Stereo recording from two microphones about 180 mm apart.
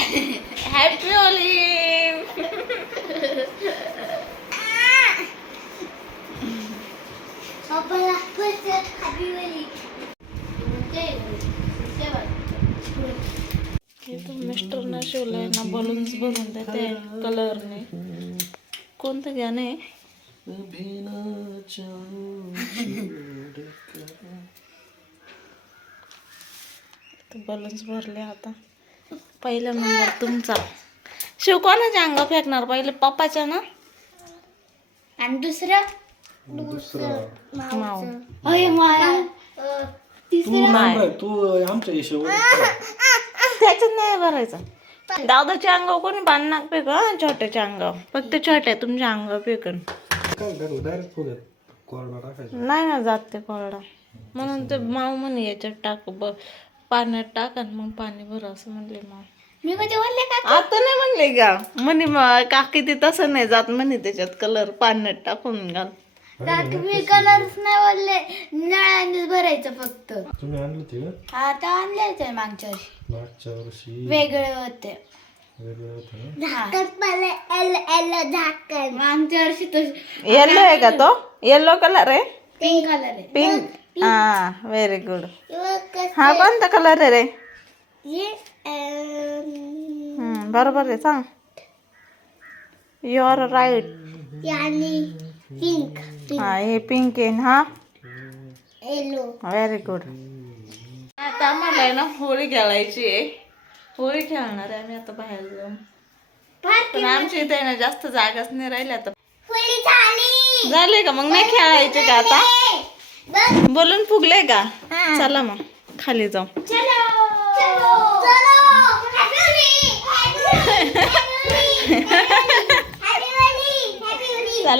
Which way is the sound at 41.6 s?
25° right (ahead or behind).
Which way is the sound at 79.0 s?
50° right (ahead or behind).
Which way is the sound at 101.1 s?
5° left (ahead or behind).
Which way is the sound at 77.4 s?
15° left (ahead or behind).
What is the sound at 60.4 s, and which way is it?
A woman's voice, 15° right (ahead or behind).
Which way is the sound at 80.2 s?
10° right (ahead or behind).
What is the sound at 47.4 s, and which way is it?
A woman's voice, 10° right (ahead or behind).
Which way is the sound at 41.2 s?
25° right (ahead or behind).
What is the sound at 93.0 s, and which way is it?
A child's voice, 10° right (ahead or behind).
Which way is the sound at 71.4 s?
30° right (ahead or behind).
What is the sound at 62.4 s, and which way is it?
A woman's voice, 5° right (ahead or behind).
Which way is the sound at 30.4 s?
5° right (ahead or behind).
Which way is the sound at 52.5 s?
10° right (ahead or behind).